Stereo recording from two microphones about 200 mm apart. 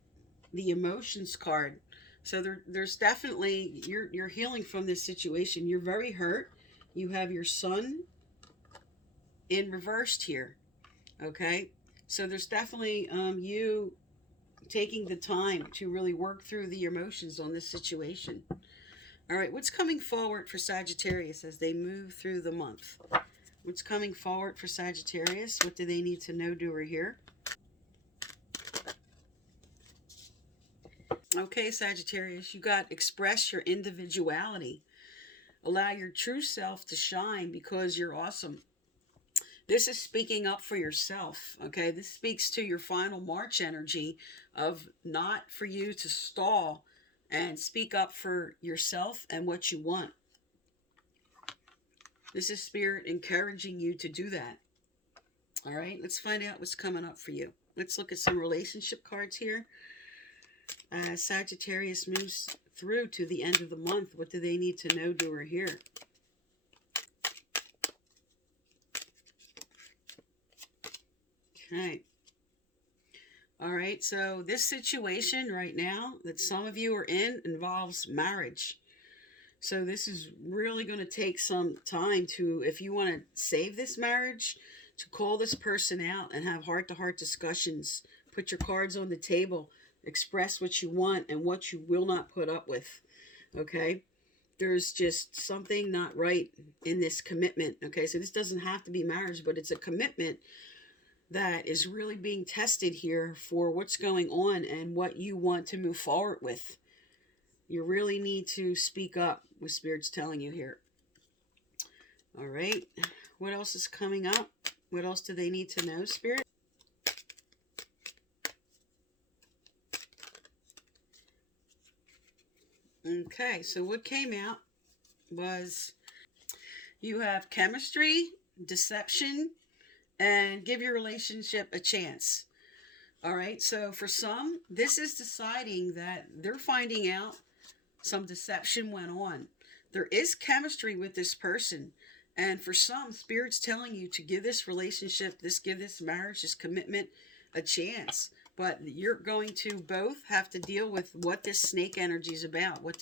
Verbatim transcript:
the emotions card. So there, there's definitely, you're, you're healing from this situation. You're very hurt. You have your Sun in reversed here. Okay. So there's definitely um, you taking the time to really work through the emotions on this situation. All right. What's coming forward for Sagittarius as they move through the month? What's coming forward for Sagittarius? What do they need to know, do, or hear? Okay, Sagittarius, you got express your individuality. Allow your true self to shine because you're awesome. This is speaking up for yourself, okay? This speaks to your final March energy of not for you to stall and speak up for yourself and what you want. This is Spirit encouraging you to do that. All right, let's find out what's coming up for you. Let's look at some relationship cards here. Uh, Sagittarius moves through to the end of the month. What do they need to know, do, or hear? Okay. All right. So this situation right now that some of you are in involves marriage. So this is really going to take some time to, if you want to save this marriage, to call this person out and have heart-to-heart discussions. Put your cards on the table. Express what you want and what you will not put up with, okay? There's just something not right in this commitment, okay? So this doesn't have to be marriage, but it's a commitment that is really being tested here for what's going on and what you want to move forward with. You really need to speak up, what Spirit's telling you here. All right, what else is coming up? What else do they need to know, Spirit? Okay, so what came out was you have chemistry, deception, and give your relationship a chance. All right, so for some, this is deciding that they're finding out some deception went on. There is chemistry with this person. And for some, Spirit's telling you to give this relationship, this give this marriage, this commitment a chance. But you're going to both have to deal with what this snake energy is about. What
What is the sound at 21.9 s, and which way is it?
Speech, 55° left (ahead or behind).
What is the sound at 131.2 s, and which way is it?
Speech, 50° left (ahead or behind).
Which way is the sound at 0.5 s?
35° left (ahead or behind).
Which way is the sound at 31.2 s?
55° left (ahead or behind).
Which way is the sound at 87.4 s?
45° left (ahead or behind).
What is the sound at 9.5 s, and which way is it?
Speech, 45° left (ahead or behind).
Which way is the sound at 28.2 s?
15° left (ahead or behind).